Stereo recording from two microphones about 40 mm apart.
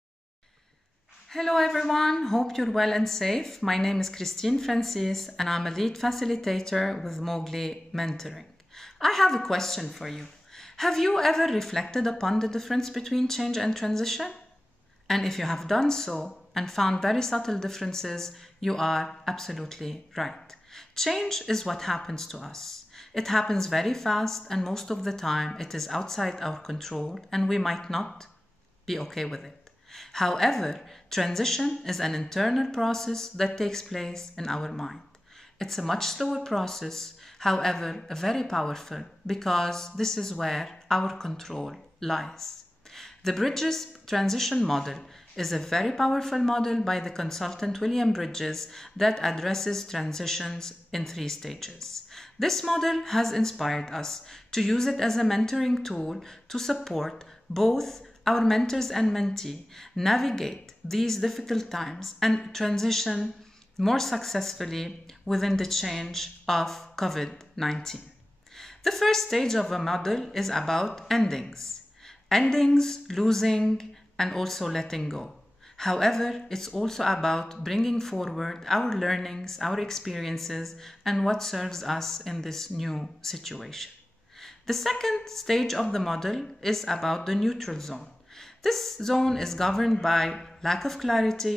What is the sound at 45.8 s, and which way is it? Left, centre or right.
Speech, centre.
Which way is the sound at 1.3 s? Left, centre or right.
Centre.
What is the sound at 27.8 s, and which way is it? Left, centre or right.
Speech, centre.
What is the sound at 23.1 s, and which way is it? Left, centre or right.
Speech, centre.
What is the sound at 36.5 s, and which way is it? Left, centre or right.
Speech, centre.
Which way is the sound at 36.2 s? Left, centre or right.
Centre.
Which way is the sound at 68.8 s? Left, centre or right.
Centre.